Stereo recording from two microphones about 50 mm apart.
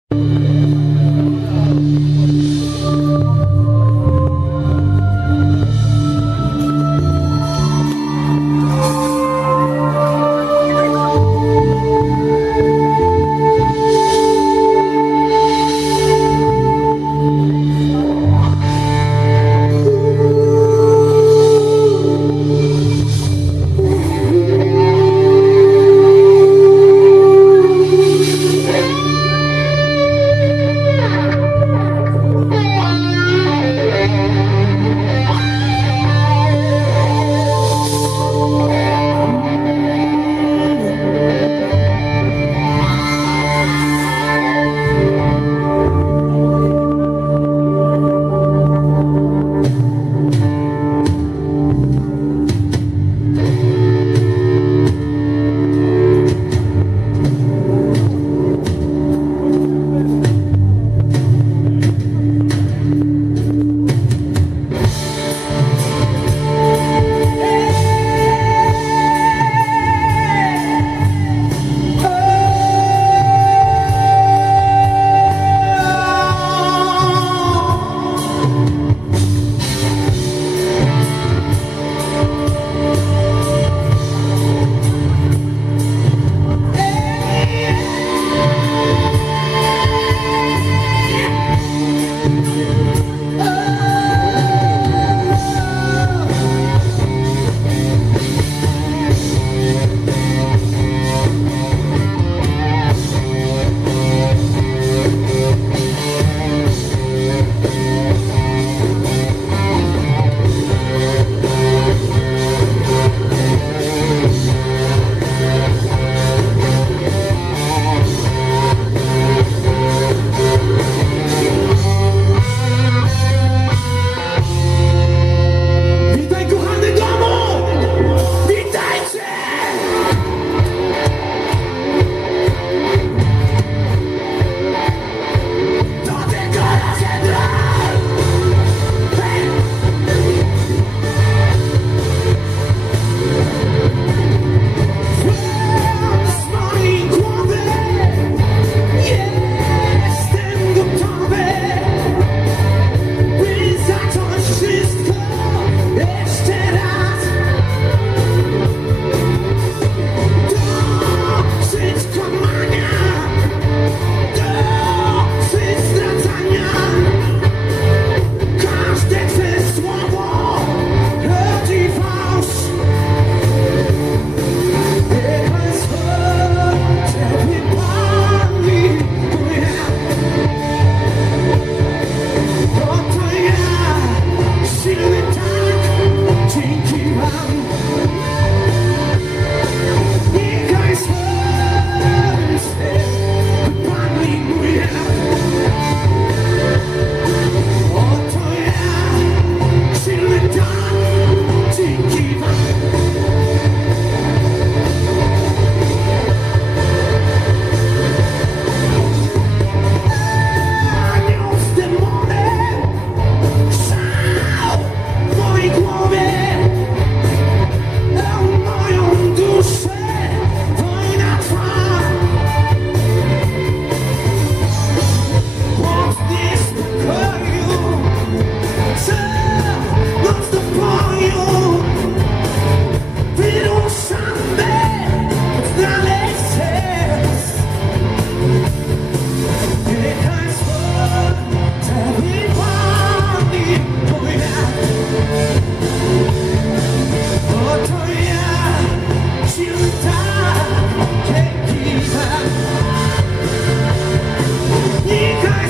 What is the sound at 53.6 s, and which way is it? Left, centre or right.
Music, centre.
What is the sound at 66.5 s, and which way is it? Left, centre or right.
Music, centre.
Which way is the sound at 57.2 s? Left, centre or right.
Centre.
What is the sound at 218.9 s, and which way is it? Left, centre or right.
Music, centre.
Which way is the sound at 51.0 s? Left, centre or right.
Centre.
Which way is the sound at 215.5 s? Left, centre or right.
Centre.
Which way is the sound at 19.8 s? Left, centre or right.
Centre.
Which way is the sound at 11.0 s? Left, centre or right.
Centre.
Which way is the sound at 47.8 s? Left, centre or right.
Centre.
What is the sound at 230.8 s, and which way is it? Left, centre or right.
Music, centre.